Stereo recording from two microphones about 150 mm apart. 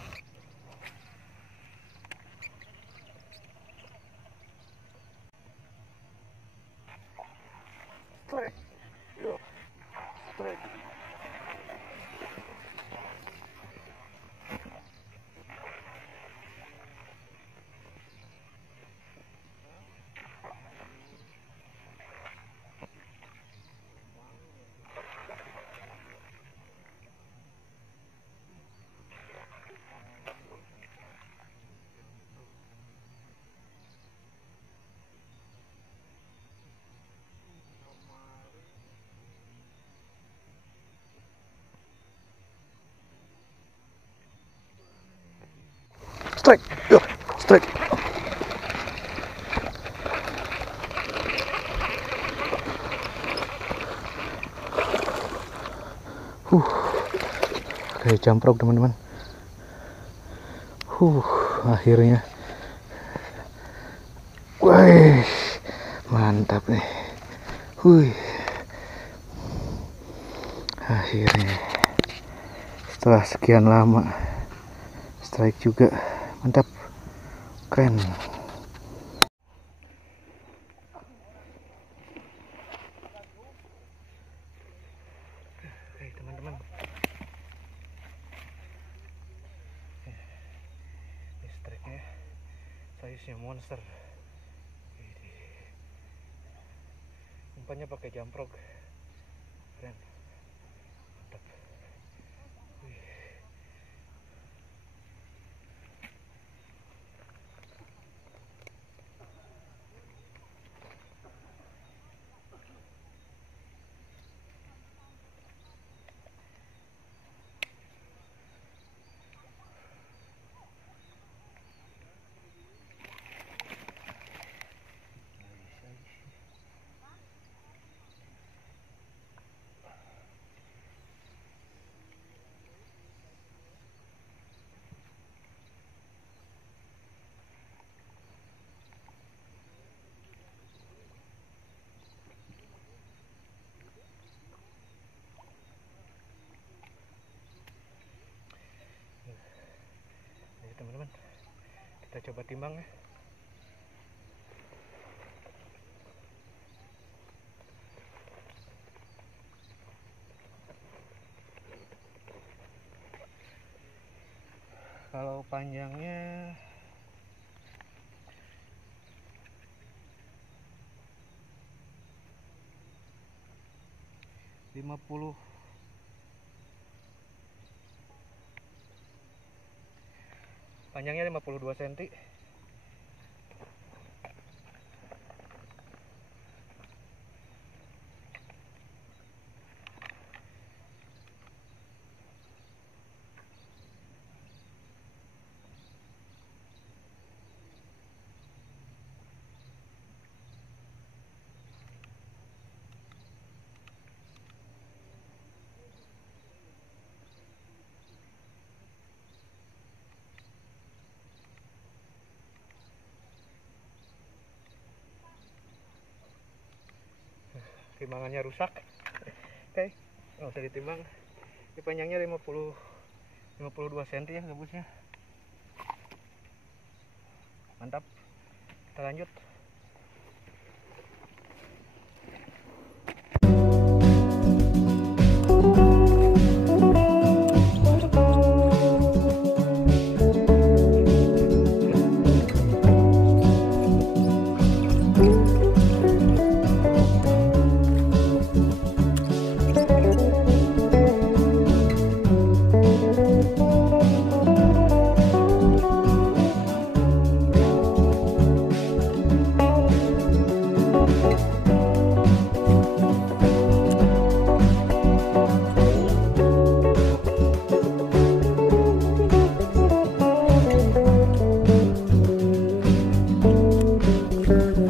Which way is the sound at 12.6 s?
30° right (ahead or behind).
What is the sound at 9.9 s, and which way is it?
Dog, 5° right (ahead or behind).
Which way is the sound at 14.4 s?
15° right (ahead or behind).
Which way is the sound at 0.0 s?
Centre (ahead or behind).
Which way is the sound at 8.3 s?
5° right (ahead or behind).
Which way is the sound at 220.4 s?
Centre (ahead or behind).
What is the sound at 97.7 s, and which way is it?
Speech, 5° left (ahead or behind).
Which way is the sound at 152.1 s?
5° left (ahead or behind).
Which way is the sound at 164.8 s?
15° right (ahead or behind).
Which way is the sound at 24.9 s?
Centre (ahead or behind).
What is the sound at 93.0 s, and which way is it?
Speech, 5° left (ahead or behind).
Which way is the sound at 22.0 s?
Centre (ahead or behind).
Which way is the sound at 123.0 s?
5° right (ahead or behind).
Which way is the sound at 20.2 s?
Centre (ahead or behind).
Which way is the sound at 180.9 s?
Centre (ahead or behind).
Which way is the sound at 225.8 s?
10° right (ahead or behind).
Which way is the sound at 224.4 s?
10° right (ahead or behind).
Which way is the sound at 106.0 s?
10° left (ahead or behind).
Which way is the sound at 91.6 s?
5° left (ahead or behind).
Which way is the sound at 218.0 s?
5° left (ahead or behind).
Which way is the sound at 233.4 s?
Centre (ahead or behind).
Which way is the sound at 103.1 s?
5° left (ahead or behind).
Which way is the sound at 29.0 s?
5° left (ahead or behind).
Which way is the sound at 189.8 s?
Centre (ahead or behind).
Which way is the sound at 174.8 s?
15° right (ahead or behind).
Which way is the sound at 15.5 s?
Centre (ahead or behind).